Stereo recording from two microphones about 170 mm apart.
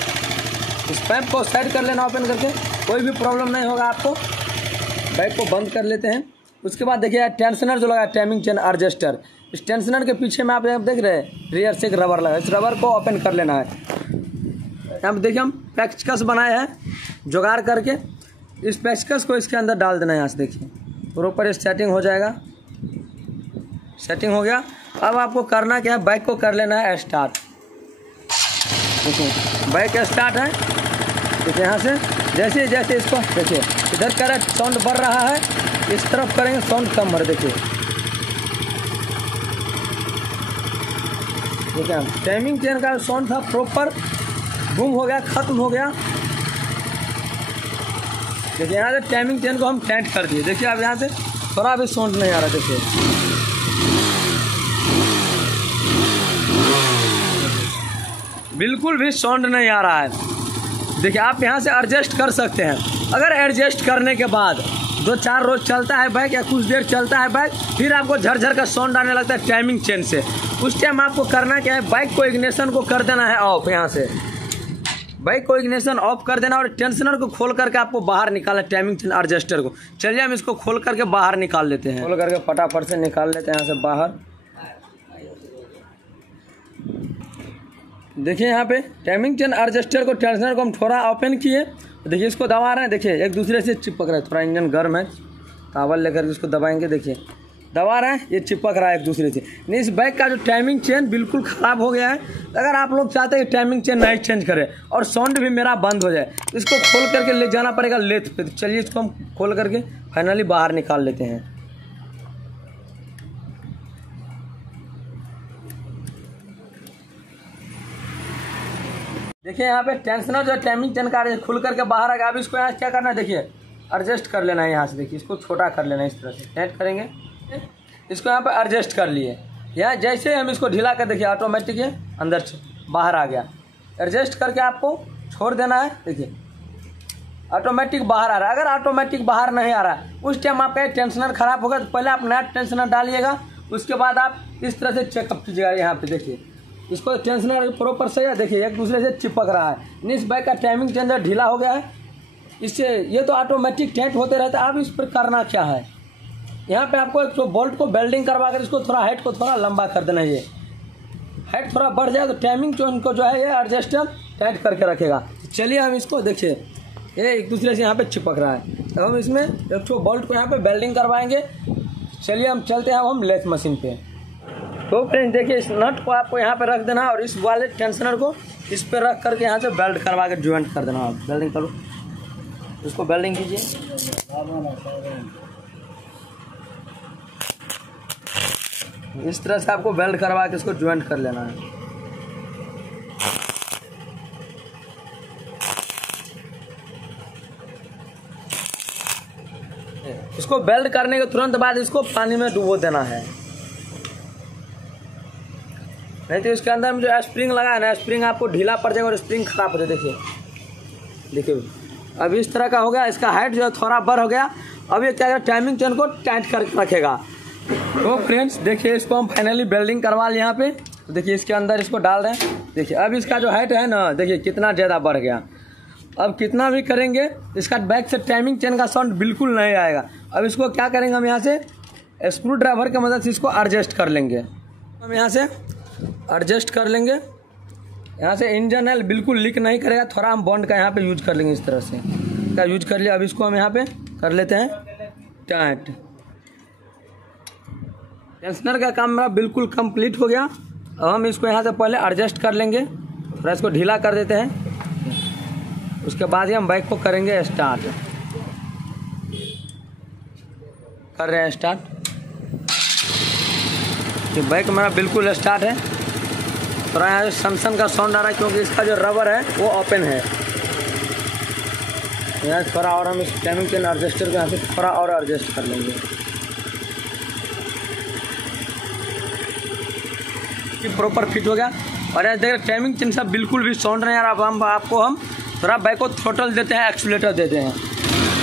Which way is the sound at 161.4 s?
35° right (ahead or behind).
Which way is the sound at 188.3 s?
5° left (ahead or behind).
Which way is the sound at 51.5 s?
Centre (ahead or behind).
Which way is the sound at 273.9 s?
Centre (ahead or behind).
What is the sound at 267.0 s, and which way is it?
Speech, 5° right (ahead or behind).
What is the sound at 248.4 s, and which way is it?
A man's voice, 10° right (ahead or behind).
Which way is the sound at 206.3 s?
5° left (ahead or behind).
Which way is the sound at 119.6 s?
5° right (ahead or behind).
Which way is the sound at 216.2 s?
10° left (ahead or behind).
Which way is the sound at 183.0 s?
Centre (ahead or behind).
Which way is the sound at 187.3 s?
15° left (ahead or behind).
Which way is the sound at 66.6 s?
10° left (ahead or behind).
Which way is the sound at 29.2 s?
Centre (ahead or behind).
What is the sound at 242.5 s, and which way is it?
Speech, 80° right.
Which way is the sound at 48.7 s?
5° left (ahead or behind).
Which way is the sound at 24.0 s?
Centre (ahead or behind).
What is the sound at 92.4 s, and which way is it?
Speech, 5° right (ahead or behind).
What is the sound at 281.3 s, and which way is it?
Speech, centre (ahead or behind).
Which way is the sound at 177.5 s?
5° left (ahead or behind).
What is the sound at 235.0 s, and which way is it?
A woman's voice, 75° right (ahead or behind).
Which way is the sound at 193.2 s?
5° left (ahead or behind).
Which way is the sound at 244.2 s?
85° right.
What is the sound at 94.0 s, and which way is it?
Speech, 20° right (ahead or behind).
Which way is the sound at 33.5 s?
10° right (ahead or behind).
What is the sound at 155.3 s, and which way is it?
A man's voice, 30° right (ahead or behind).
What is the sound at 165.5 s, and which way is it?
A man's voice, 45° right (ahead or behind).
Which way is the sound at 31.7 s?
Centre (ahead or behind).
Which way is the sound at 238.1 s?
70° right (ahead or behind).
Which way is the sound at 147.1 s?
35° right (ahead or behind).